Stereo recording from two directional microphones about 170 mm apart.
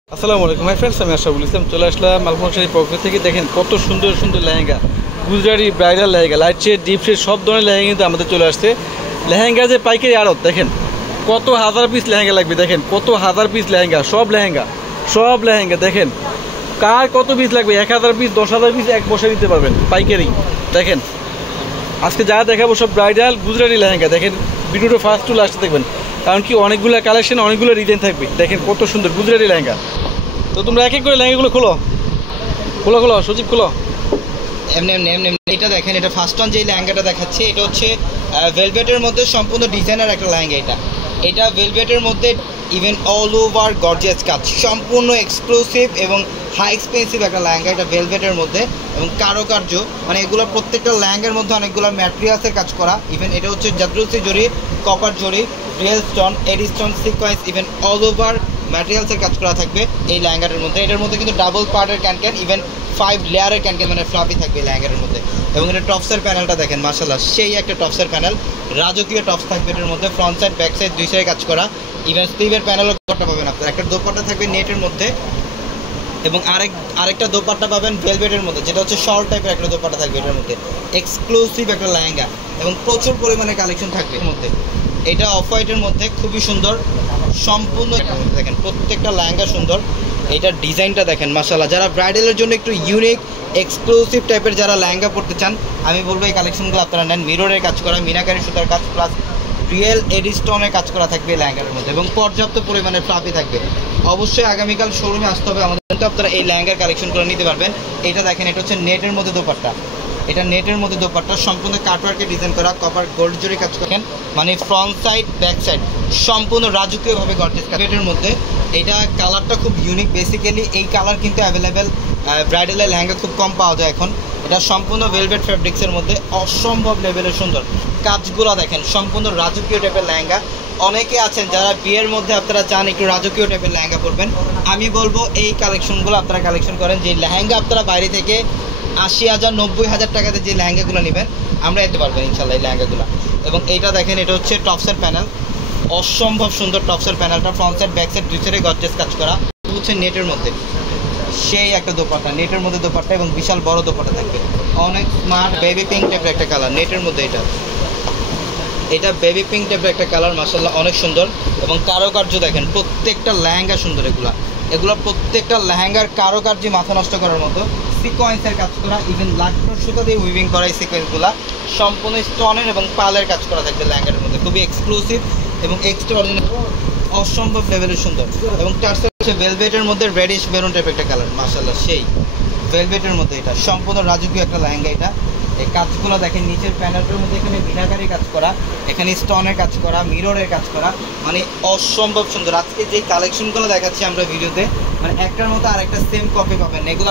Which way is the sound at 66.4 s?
60° right (ahead or behind).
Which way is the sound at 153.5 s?
60° right (ahead or behind).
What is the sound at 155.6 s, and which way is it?
Speech, 60° right (ahead or behind).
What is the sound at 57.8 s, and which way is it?
Speech, 45° right (ahead or behind).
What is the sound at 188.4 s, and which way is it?
Speech, 60° right (ahead or behind).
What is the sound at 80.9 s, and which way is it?
Speech, 60° right (ahead or behind).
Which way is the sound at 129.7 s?
35° right (ahead or behind).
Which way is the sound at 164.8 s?
60° right (ahead or behind).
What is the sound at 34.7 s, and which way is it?
Speech, 55° right (ahead or behind).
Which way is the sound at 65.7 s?
40° right (ahead or behind).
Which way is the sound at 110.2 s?
55° right (ahead or behind).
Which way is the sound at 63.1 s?
45° right (ahead or behind).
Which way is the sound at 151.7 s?
75° right (ahead or behind).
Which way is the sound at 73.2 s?
70° right (ahead or behind).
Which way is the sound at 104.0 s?
65° right (ahead or behind).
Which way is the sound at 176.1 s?
60° right (ahead or behind).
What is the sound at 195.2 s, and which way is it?
Speech, 70° right (ahead or behind).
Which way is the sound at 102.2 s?
75° right (ahead or behind).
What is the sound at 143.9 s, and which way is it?
Speech, 50° right (ahead or behind).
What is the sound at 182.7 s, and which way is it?
Speech, 65° right (ahead or behind).